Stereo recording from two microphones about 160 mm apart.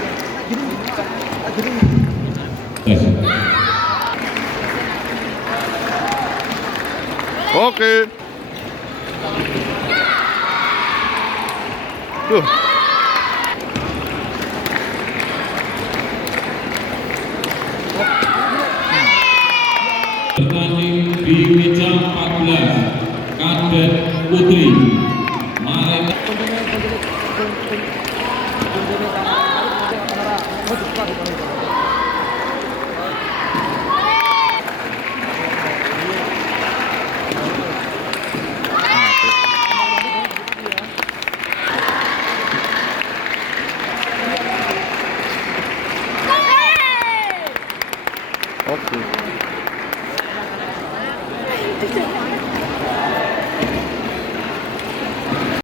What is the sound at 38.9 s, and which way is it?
Run, 45° left (ahead or behind).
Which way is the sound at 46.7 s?
50° left (ahead or behind).